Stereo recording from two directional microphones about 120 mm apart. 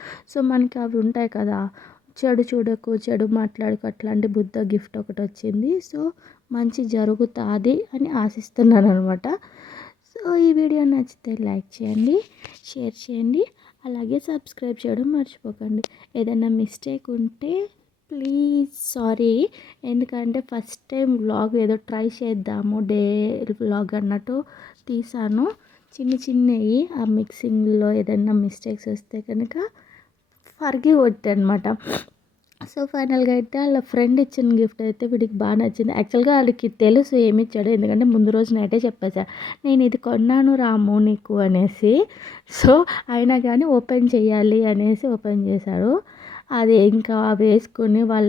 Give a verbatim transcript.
So మనకి అవి ఉంటాయి కదా, చెడు చూడకు చెడు మాట్లాడకు అట్లాంటి బుద్ధ గిఫ్ట్ ఒకటి వచ్చింది. సో మంచి జరుగుతుంది అని ఆశిస్తున్నాను అనమాట. సో ఈ వీడియో నచ్చితే లైక్ చేయండి, షేర్ చేయండి, అలాగే సబ్స్క్రైబ్ చేయడం మర్చిపోకండి. ఏదైనా మిస్టేక్ ఉంటే ప్లీజ్ సారీ, ఎందుకంటే ఫస్ట్ టైం వ్లాగ్ ఏదో ట్రై చేద్దాము డే వ్లాగ్ అన్నట్టు తీసాను. చిన్న చిన్నవి ఆ మిక్సింగ్లో ఏదైనా మిస్టేక్స్ వస్తే కనుక ఫర్గివ్ వద్దు అనమాట. సో ఫైనల్గా అయితే వాళ్ళ ఫ్రెండ్ ఇచ్చిన గిఫ్ట్ అయితే వీడికి బాగా నచ్చింది. యాక్చువల్గా వాళ్ళకి తెలుసు ఏమి ఇచ్చాడు, ఎందుకంటే ముందు రోజు నైటే చెప్పేసా నేను ఇది కొన్నాను రాము నీకు అనేసి. సో అయినా కానీ ఓపెన్ చేయాలి అనేసి ఓపెన్ చేశాడు. అది ఇంకా వేసుకుని వాళ్ళ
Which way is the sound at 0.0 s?
25° left (ahead or behind).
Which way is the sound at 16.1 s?
40° left (ahead or behind).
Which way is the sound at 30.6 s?
30° left (ahead or behind).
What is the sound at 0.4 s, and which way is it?
Speech, 20° left (ahead or behind).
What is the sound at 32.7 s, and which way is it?
Speech, 30° left (ahead or behind).